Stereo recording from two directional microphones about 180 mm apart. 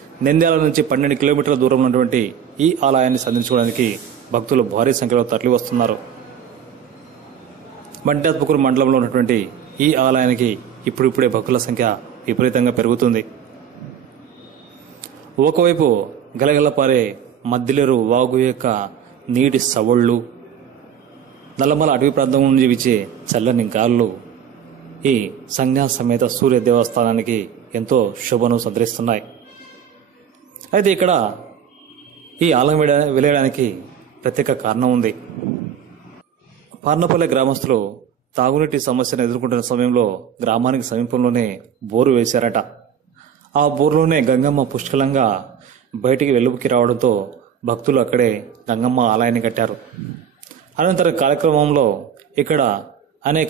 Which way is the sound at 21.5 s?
45° right (ahead or behind).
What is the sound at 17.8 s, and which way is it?
Speech, 45° right (ahead or behind).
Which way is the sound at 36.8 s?
45° right (ahead or behind).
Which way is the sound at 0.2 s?
50° right (ahead or behind).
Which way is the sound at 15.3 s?
55° right (ahead or behind).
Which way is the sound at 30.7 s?
45° right (ahead or behind).